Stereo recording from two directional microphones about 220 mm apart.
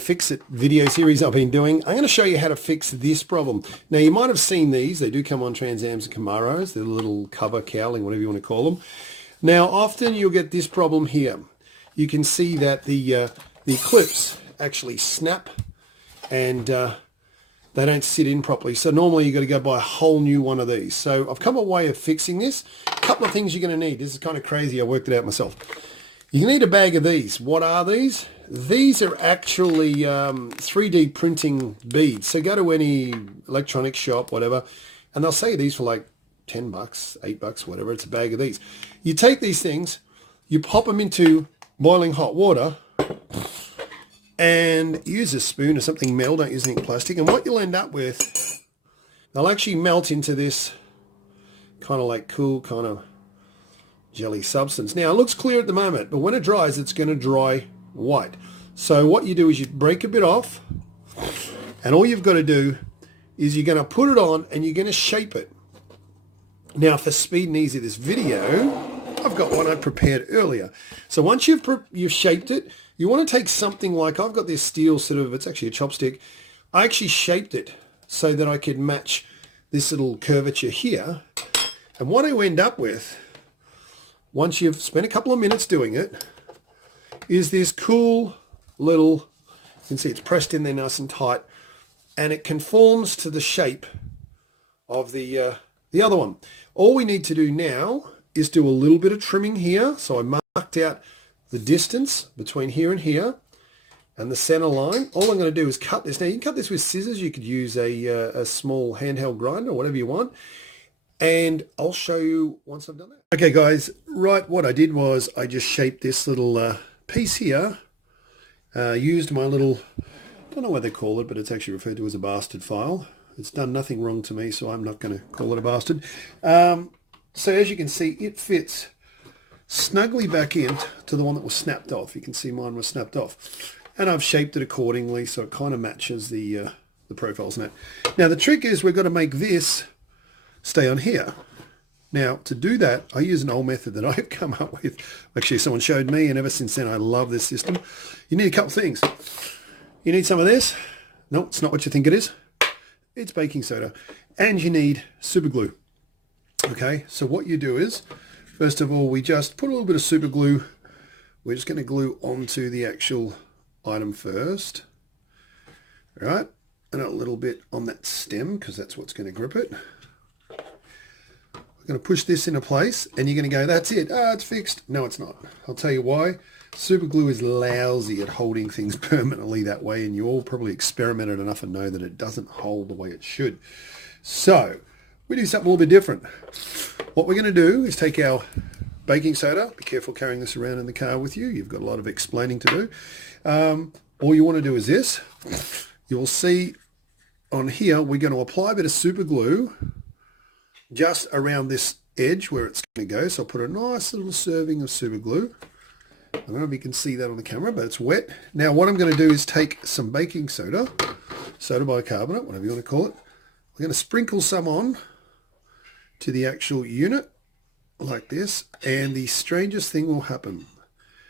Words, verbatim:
Fix-It video series I've been doing. I'm going to show you how to fix this problem. Now you might have seen these. They do come on Trans Ams and Camaros. They're little cover cowling, whatever you want to call them. Now often you'll get this problem here. You can see that the uh, the clips actually snap and uh, they don't sit in properly. So normally you've got to go buy a whole new one of these. So I've come a way of fixing this. A couple of things you're going to need. This is kind of crazy. I worked it out myself. You need a bag of these. What are these? These are actually um, three D printing beads. So go to any electronics shop, whatever, and they'll sell you these for like ten bucks, eight bucks, whatever. It's a bag of these. You take these things, you pop them into boiling hot water, and use a spoon or something mild. Don't use anything plastic. And what you'll end up with, they'll actually melt into this kind of like cool kind of jelly substance. Now it looks clear at the moment, but when it dries, it's going to dry white. So what you do is you break a bit off, and all you've got to do is you're going to put it on and you're going to shape it. Now for speed and ease of this video, I've got one I prepared earlier. So once you've you've shaped it, you want to take something like, I've got this steel sort of, it's actually a chopstick. I actually shaped it so that I could match this little curvature here. And what I end up with, once you've spent a couple of minutes doing it, is this cool little, you can see it's pressed in there nice and tight, and it conforms to the shape of the uh, the other one. All we need to do now is do a little bit of trimming here. So I marked out the distance between here and here and the center line. All I'm going to do is cut this. Now you can cut this with scissors. You could use a, uh, a small handheld grinder or whatever you want. And I'll show you once I've done that. Okay guys, right, what I did was I just shaped this little uh, piece here, uh, used my little, I don't know what they call it, but it's actually referred to as a bastard file. It's done nothing wrong to me, so I'm not going to call it a bastard. Um, so as you can see, it fits snugly back in to the one that was snapped off. You can see mine was snapped off. And I've shaped it accordingly, so it kind of matches the, uh, the profiles in it. Now the trick is we've got to make this stay on here. Now to do that, I use an old method that I've come up with. Actually someone showed me, and ever since then I love this system. You need a couple things. You need some of this. No, it's not what you think it is. It's baking soda. And you need super glue. Okay, so what you do is, first of all, we just put a little bit of super glue. We're just going to glue onto the actual item first. All right, and a little bit on that stem, because that's what's going to grip it. We're going to push this into place, and you're going to go, that's it, ah, it's fixed. No, it's not. I'll tell you why. Super glue is lousy at holding things permanently that way, and you all probably experimented enough and know that it doesn't hold the way it should. So we do something a little bit different. What we're going to do is take our baking soda. Be careful carrying this around in the car with you. You've got a lot of explaining to do. Um, all you want to do is this. You'll see on here, we're going to apply a bit of super glue just around this edge where it's going to go. So I'll put a nice little serving of super glue. I don't know if you can see that on the camera, but it's wet. Now what I'm going to do is take some baking soda, soda bicarbonate, whatever you want to call it. We're going to sprinkle some on to the actual unit like this, and the strangest thing will happen.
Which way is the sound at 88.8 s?
30° right (ahead or behind).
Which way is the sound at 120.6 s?
35° right (ahead or behind).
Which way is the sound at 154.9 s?
40° right (ahead or behind).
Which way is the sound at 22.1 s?
25° right (ahead or behind).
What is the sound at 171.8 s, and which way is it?
Speech, 50° right (ahead or behind).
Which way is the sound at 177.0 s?
45° right (ahead or behind).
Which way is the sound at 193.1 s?
50° right (ahead or behind).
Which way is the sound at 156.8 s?
50° right (ahead or behind).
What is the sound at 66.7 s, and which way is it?
Speech, 30° right (ahead or behind).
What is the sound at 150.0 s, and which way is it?
Speech, 35° right (ahead or behind).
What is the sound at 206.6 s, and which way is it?
Speech, 40° right (ahead or behind).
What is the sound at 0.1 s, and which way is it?
Speech, 35° right (ahead or behind).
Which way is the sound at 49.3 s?
30° right (ahead or behind).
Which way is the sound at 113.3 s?
45° right (ahead or behind).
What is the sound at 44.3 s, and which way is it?
Speech, 35° right (ahead or behind).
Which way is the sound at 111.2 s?
30° right (ahead or behind).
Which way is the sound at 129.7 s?
50° right (ahead or behind).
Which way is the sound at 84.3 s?
25° right (ahead or behind).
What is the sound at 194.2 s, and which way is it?
Speech, 50° right (ahead or behind).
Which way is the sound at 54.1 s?
30° right (ahead or behind).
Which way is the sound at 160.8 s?
50° right (ahead or behind).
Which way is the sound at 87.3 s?
35° right (ahead or behind).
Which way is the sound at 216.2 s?
45° right (ahead or behind).